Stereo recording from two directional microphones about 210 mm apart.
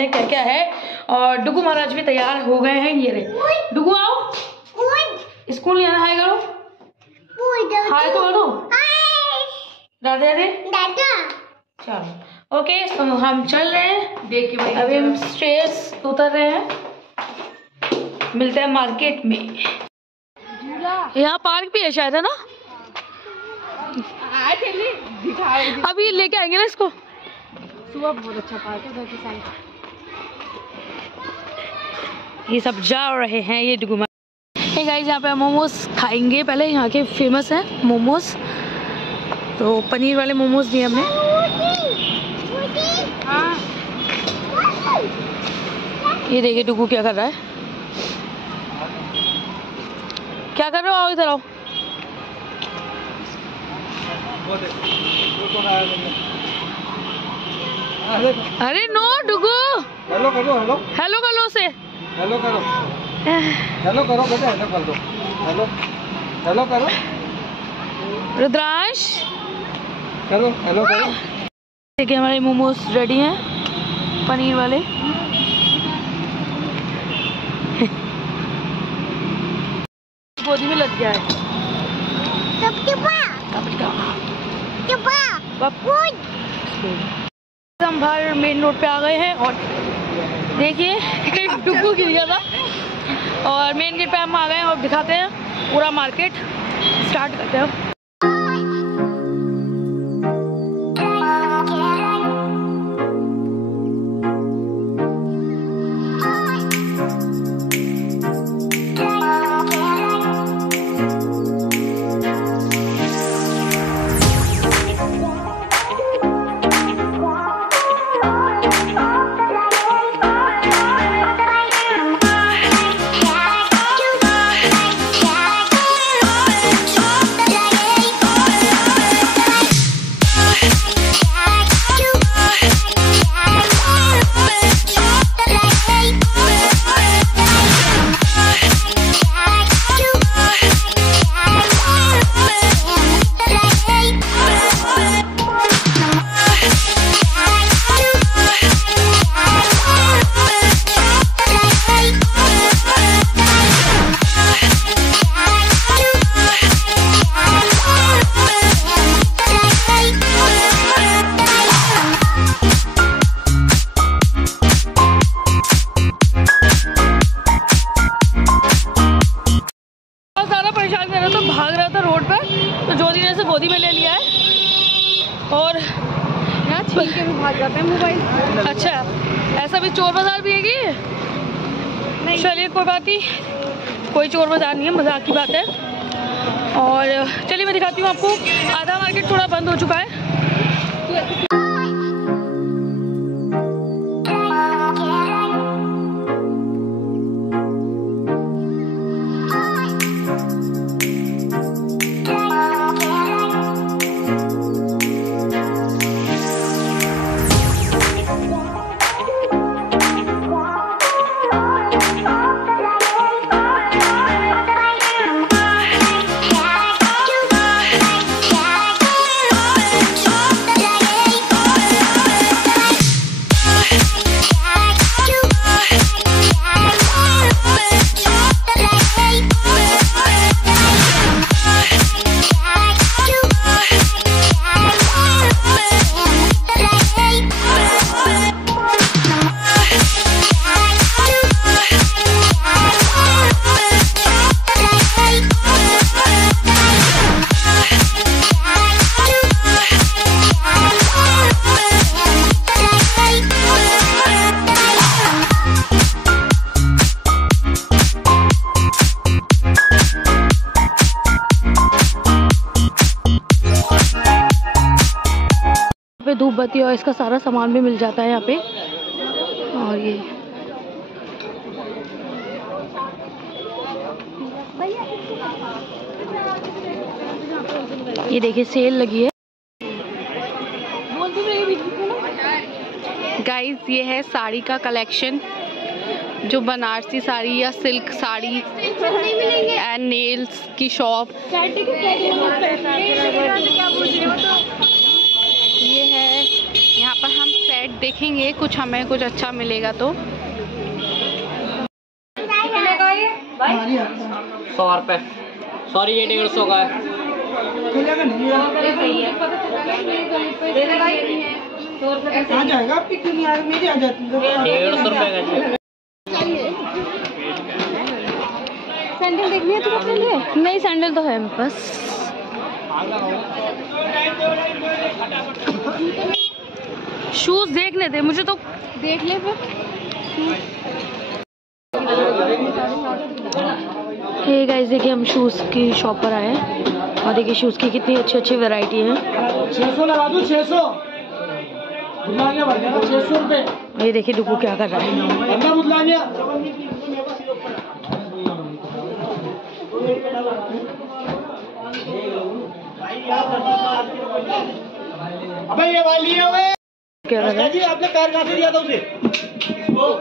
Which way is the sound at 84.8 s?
10° left (ahead or behind).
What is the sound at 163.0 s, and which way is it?
Music, centre (ahead or behind).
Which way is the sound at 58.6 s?
5° left (ahead or behind).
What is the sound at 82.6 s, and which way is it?
Speech, 10° left (ahead or behind).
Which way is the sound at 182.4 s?
5° right (ahead or behind).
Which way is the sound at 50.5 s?
10° left (ahead or behind).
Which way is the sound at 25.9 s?
20° left (ahead or behind).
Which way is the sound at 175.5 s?
5° right (ahead or behind).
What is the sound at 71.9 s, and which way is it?
Speech, 10° left (ahead or behind).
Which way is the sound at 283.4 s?
10° left (ahead or behind).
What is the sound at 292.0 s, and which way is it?
A woman's voice, 45° left (ahead or behind).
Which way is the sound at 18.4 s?
Centre (ahead or behind).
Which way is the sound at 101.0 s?
Centre (ahead or behind).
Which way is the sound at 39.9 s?
10° left (ahead or behind).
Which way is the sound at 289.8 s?
10° left (ahead or behind).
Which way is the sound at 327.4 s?
5° left (ahead or behind).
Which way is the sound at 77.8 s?
10° left (ahead or behind).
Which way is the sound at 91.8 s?
20° right (ahead or behind).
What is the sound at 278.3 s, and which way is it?
A woman's voice, centre (ahead or behind).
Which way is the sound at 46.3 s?
10° left (ahead or behind).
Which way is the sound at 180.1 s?
5° right (ahead or behind).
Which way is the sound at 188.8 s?
5° right (ahead or behind).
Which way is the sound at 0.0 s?
15° left (ahead or behind).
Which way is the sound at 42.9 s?
10° left (ahead or behind).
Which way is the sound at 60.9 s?
15° left (ahead or behind).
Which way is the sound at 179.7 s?
5° right (ahead or behind).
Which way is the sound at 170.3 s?
5° right (ahead or behind).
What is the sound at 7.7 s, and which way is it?
A woman's voice, 10° right (ahead or behind).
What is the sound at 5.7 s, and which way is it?
A woman's voice, 15° right (ahead or behind).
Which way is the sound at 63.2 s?
10° left (ahead or behind).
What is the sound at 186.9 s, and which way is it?
Speech, 5° right (ahead or behind).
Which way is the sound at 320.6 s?
25° left (ahead or behind).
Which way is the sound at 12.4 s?
5° right (ahead or behind).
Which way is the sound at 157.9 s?
Centre (ahead or behind).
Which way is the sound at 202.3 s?
Centre (ahead or behind).